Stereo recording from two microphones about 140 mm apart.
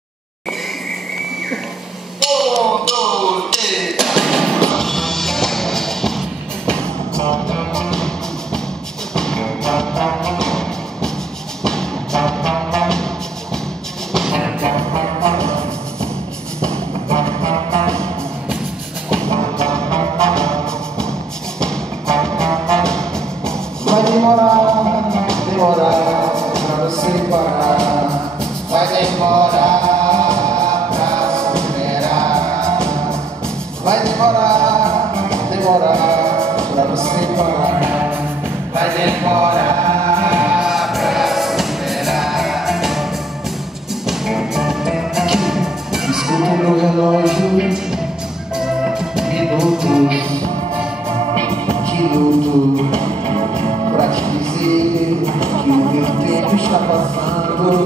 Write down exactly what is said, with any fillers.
Un, dos, tres. Vai demorar, demorar pra você parar. Vai demorar pra superar. Vai demorar, demorar pra você parar. Vai demorar pra superar. Escuto no relógio minutos, minutos, pra te dizer que o meu tempo está passando.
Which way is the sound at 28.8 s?
5° left (ahead or behind).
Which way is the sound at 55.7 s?
45° right (ahead or behind).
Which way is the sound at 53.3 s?
45° right (ahead or behind).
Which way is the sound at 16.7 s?
45° right (ahead or behind).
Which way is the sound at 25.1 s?
5° left (ahead or behind).